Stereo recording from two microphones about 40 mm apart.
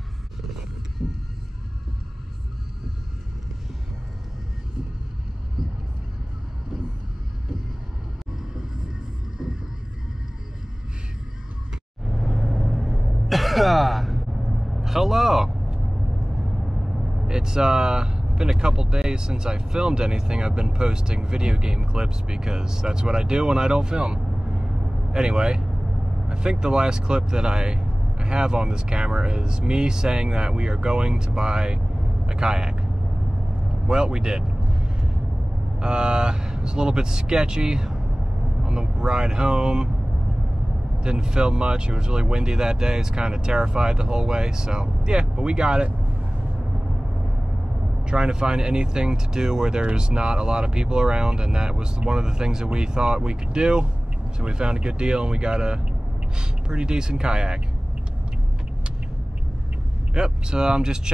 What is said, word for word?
Hello. It's uh been a couple days since I filmed anything. I've been posting video game clips because that's what I do when I don't film. Anyway, I think the last clip that I have on this camera is me saying that we are going to buy a kayak. Well, we did. Uh, it was a little bit sketchy on the ride home. Didn't film much. It was really windy that day. I was kind of terrified the whole way, so yeah, but we got it. Trying to find anything to do where there's not a lot of people around, and that was one of the things that we thought we could do. So we found a good deal and we got a pretty decent kayak. Yep, so I'm just checking.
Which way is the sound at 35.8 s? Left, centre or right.
Right.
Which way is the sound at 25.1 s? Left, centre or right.
Right.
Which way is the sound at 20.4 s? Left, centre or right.
Right.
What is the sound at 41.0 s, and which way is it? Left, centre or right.
Speech, right.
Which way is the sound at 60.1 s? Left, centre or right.
Right.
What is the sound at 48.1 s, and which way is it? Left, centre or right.
Speech, right.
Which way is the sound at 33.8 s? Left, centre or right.
Centre.